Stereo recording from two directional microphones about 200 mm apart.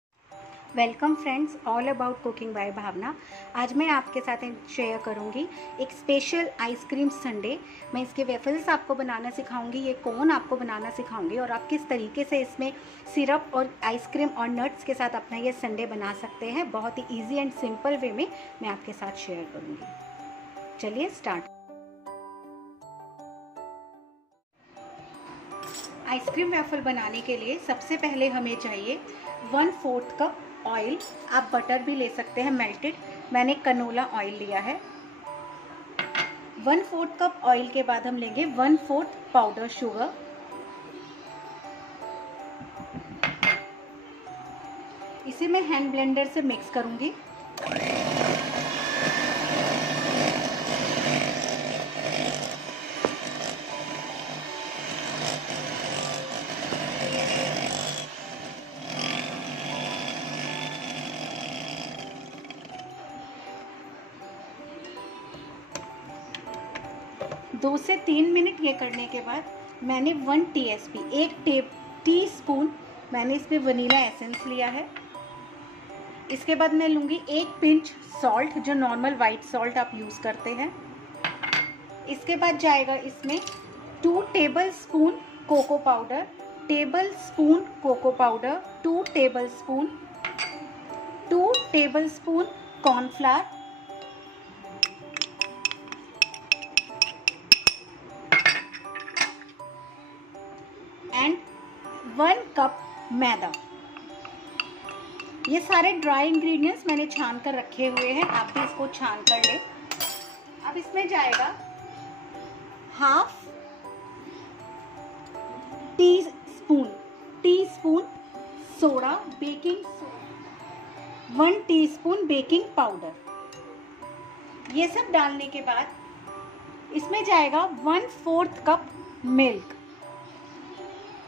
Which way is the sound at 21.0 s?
5° right (ahead or behind).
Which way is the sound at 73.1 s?
15° right (ahead or behind).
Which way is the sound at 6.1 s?
Centre (ahead or behind).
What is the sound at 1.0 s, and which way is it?
A woman's voice, centre (ahead or behind).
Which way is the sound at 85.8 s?
20° right (ahead or behind).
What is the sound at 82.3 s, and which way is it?
A woman's voice, 25° right (ahead or behind).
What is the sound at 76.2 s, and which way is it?
A woman's voice, 30° right (ahead or behind).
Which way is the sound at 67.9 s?
20° right (ahead or behind).